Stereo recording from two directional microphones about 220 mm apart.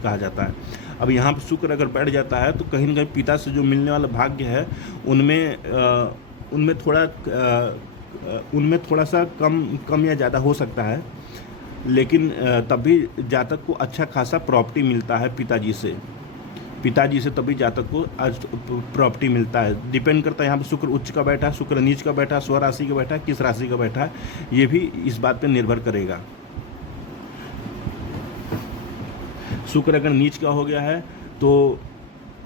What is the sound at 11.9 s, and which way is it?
Speech, 50° left (ahead or behind).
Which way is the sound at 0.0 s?
50° left (ahead or behind).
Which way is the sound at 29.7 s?
40° left (ahead or behind).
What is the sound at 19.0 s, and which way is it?
Speech, 50° left (ahead or behind).